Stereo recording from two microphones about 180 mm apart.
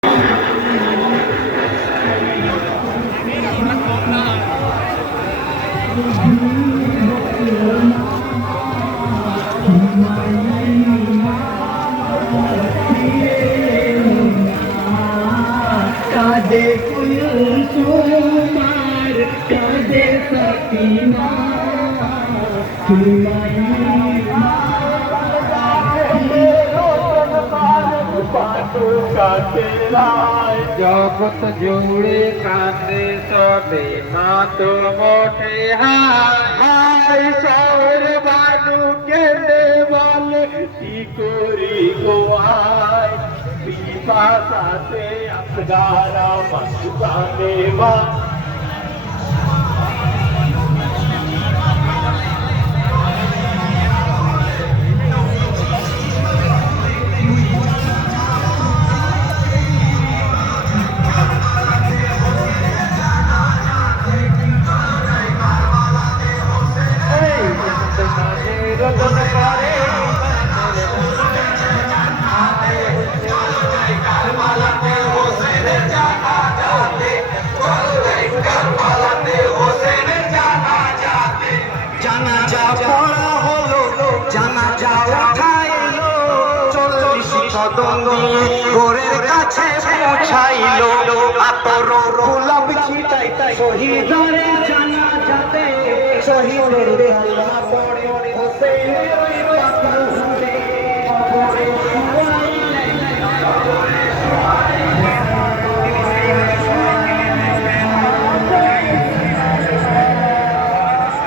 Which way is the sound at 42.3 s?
70° right (ahead or behind).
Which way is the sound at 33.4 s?
65° right (ahead or behind).